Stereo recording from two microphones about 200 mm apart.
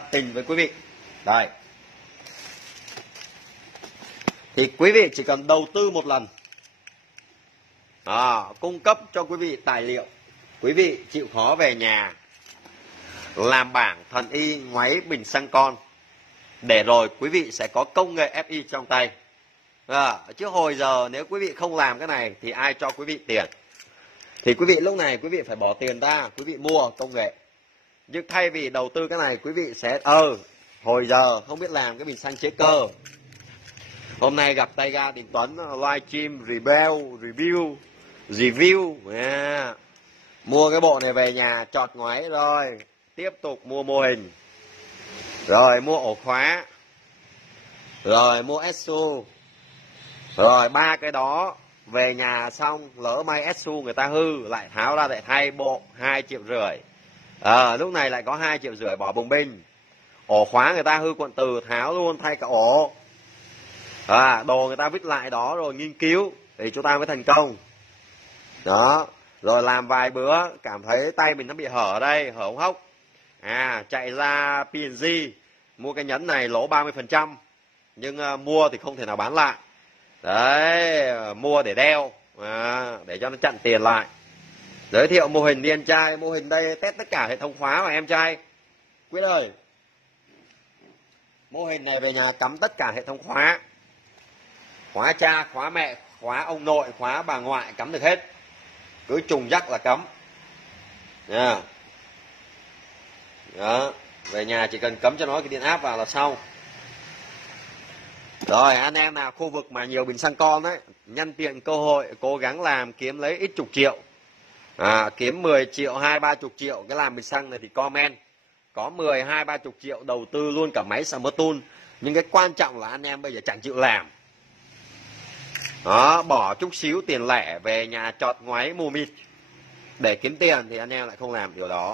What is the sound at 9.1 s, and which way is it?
A man's voice, 15° right (ahead or behind).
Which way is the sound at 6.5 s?
15° left (ahead or behind).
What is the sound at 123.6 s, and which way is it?
A man's voice, centre (ahead or behind).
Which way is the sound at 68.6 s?
15° left (ahead or behind).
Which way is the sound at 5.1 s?
20° left (ahead or behind).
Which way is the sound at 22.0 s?
10° right (ahead or behind).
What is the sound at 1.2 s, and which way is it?
Speech, 25° right (ahead or behind).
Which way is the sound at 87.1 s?
Centre (ahead or behind).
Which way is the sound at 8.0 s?
Centre (ahead or behind).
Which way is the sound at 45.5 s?
15° left (ahead or behind).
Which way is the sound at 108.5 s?
20° right (ahead or behind).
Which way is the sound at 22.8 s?
5° left (ahead or behind).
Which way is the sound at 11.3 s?
60° right (ahead or behind).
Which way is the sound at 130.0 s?
20° right (ahead or behind).